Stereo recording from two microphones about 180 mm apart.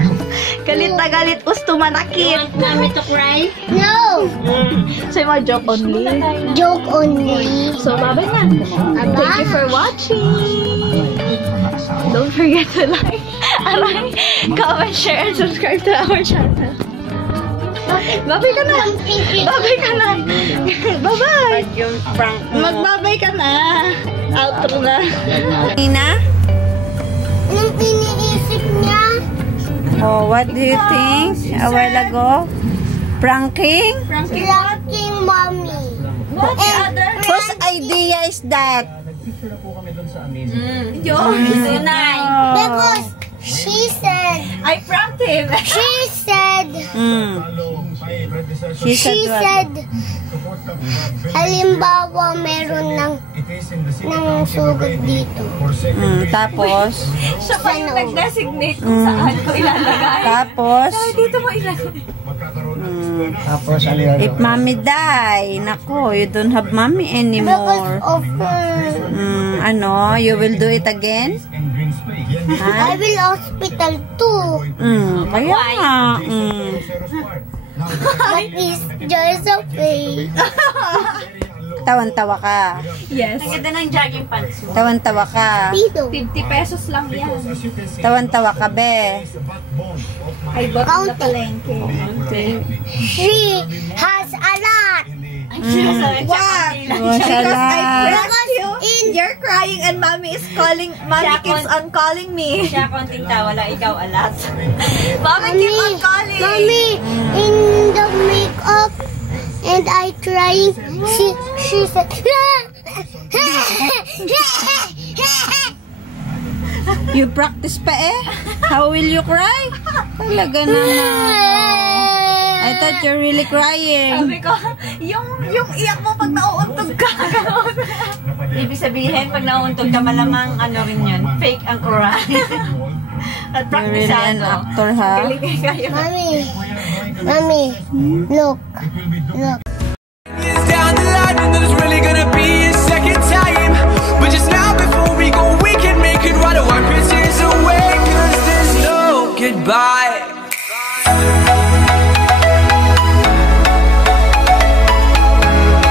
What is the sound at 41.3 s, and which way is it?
Speech, 15° right (ahead or behind).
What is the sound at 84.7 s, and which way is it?
Speech, 20° right (ahead or behind).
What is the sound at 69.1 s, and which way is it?
Speech, 15° right (ahead or behind).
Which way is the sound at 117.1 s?
25° right (ahead or behind).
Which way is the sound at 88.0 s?
20° right (ahead or behind).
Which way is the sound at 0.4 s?
15° right (ahead or behind).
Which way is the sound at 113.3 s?
15° right (ahead or behind).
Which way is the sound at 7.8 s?
25° left (ahead or behind).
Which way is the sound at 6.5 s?
Centre (ahead or behind).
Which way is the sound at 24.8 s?
25° right (ahead or behind).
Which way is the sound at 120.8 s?
10° right (ahead or behind).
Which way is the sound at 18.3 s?
20° right (ahead or behind).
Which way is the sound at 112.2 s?
5° right (ahead or behind).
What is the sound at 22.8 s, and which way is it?
Music, 30° right (ahead or behind).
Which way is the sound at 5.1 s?
20° left (ahead or behind).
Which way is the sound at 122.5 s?
25° right (ahead or behind).